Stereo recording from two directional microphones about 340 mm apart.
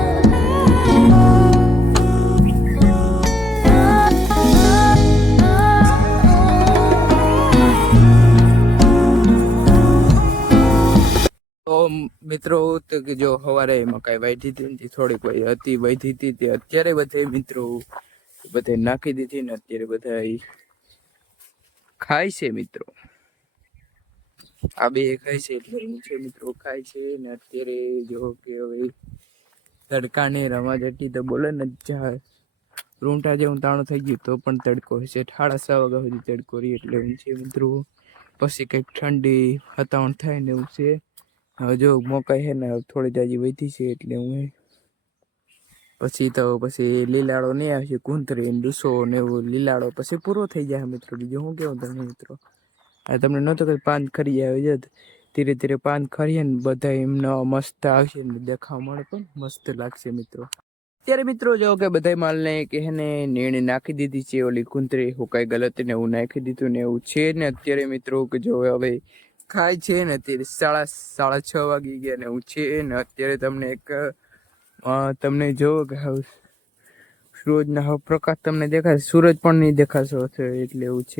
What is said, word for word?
મિત્રો તો કે જો સવારે મકાઈ વાઢી હતી થોડીક હતી વાઢી હતી તે અત્યારે બધા મિત્રો બધે નાખી દીધી ને અત્યારે બધા ખાય છે મિત્રો. આ બે ખાય છે એટલે છે મિત્રો ખાય છે ને અત્યારે જો કે હવે તડકાને રમા જટી તો બોલે ને જા રૂંટા જેવું તાણું થઈ ગયું તો પણ તડકો હશે. સાડા છ વાગ્યા સુધી તડકો રહી એટલે એવું છે મિત્રો. પછી કંઈક ઠંડી વાતાવરણ થાય ને એવું છે. હવે જો મકાઈ છે ને થોડી જાજી વધી છે એટલે હું પછી તો પછી લીલાડો નહીં આવશે. કુંતરી ડૂસો ને એવું લીલાડો પછી પૂરો થઈ જાય મિત્રો. બીજું શું કેવું તમને મિત્રો, આ તમને નહોતો કંઈ પાન ખરી આવે છે ધીરે ધીરે પાન ખરીએ ને બધા એમનો મસ્ત આવશે ને દેખાવા મળે પણ મસ્ત લાગશે મિત્રો. અત્યારે મિત્રો જો કે બધા માલને કે ને નીણ નાખી દીધી છે. ઓલી કુંતરી હુકાઈ ગલત ને એવું નાખી દીધું ને એવું છે ને અત્યારે મિત્રો કે જો હવે ખાય છે ને અત્યારે સાડા સાડા છ વાગી ગયા ને એવું છે ને અત્યારે તમને એક તમને જોવો કે સૂરજના પ્રકાશ તમને દેખાશે, સૂરજ પણ નહીં દેખાશો એટલે એવું છે.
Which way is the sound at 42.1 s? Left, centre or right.
Centre.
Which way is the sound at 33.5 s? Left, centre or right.
Right.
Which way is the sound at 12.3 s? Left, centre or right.
Centre.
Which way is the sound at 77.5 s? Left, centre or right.
Centre.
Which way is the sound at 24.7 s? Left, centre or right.
Centre.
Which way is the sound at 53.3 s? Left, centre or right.
Centre.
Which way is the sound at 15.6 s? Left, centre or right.
Centre.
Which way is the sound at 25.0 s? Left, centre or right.
Right.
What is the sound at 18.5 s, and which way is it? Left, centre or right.
Speech, centre.